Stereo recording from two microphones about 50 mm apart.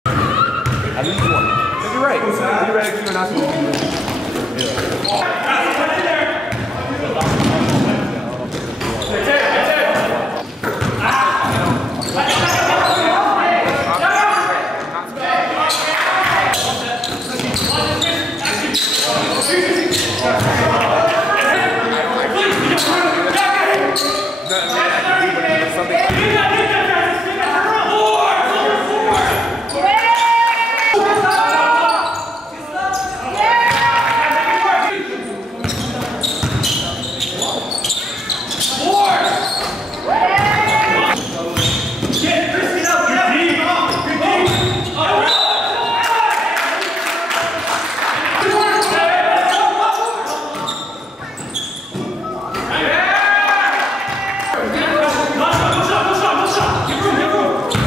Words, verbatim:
At least one. Because you're right. You're right. You're not supposed to be doing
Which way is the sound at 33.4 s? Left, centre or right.
Centre.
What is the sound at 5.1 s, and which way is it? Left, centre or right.
Basketball bounce, centre.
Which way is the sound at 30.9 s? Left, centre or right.
Centre.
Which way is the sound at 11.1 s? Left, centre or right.
Centre.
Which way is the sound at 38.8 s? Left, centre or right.
Centre.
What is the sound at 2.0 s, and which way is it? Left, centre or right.
Speech, centre.